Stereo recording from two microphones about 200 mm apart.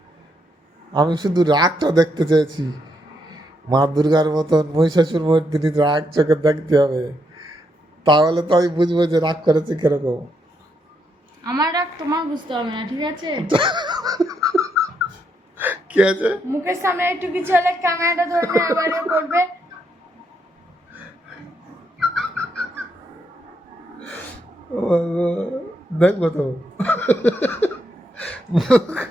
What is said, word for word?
আমি শুধু রাগটা দেখতে চেয়েছি। মা দুর্গার মতন মহিষাসুর মর্দিনী রাগ চোখে দেখতে হবে, তাহলে তো আমি বুঝবো যে রাগ করেছে কিরকম। আমার রাগ তোমার বুঝতে হবে না, ঠিক আছে? কি আছে? মুখের সামনে একটু কিছু হলে ক্যামেরাটা ধরে এবারে করবে। দেখবো তো।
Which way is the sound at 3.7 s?
20° right (ahead or behind).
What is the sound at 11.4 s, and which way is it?
A woman's voice, 20° right (ahead or behind).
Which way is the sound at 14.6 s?
15° right (ahead or behind).